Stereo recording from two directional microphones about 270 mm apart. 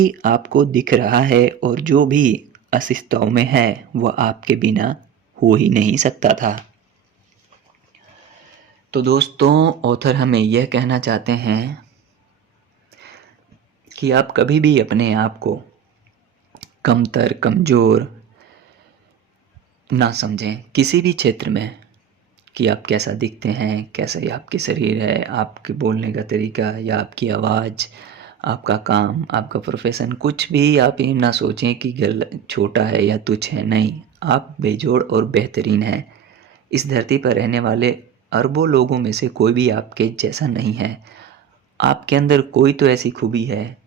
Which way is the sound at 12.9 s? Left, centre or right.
Right.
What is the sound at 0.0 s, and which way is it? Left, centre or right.
Speech, right.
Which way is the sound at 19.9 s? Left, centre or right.
Right.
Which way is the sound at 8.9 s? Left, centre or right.
Right.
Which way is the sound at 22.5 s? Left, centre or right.
Right.